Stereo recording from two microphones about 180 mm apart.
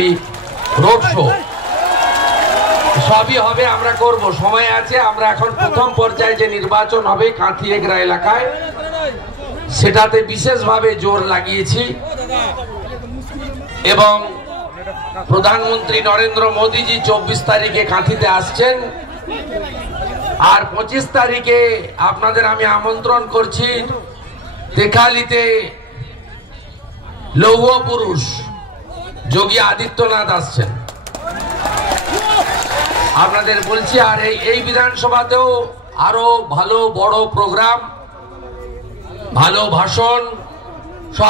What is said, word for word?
Road show সবই হবে, আমরা করব, সময় আছে। আমরা এখন প্রথম পর্যায়ে যে নির্বাচন হবে কাঁথি এগরা এলাকায়, সেটাতে বিশেষভাবে জোর লাগিয়েছি এবং প্রধানমন্ত্রী নরেন্দ্র মোদীজি চব্বিশ তারিখে কাঁথিতে আসছেন আর পঁচিশ তারিখে আপনাদের আমি আমন্ত্রণ করছি তেখালিতে লৌহ পুরুষ যোগী আদিত্যনাথ আসছেন আপনাদের বলছি। আর এই এই বিধানসভাতেও আরো ভালো বড় প্রোগ্রাম, ভালো ভাষণ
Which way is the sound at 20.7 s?
25° right (ahead or behind).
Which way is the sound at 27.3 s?
25° right (ahead or behind).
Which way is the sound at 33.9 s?
25° right (ahead or behind).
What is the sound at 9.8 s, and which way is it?
A man's voice, 20° right (ahead or behind).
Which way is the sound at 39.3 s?
25° right (ahead or behind).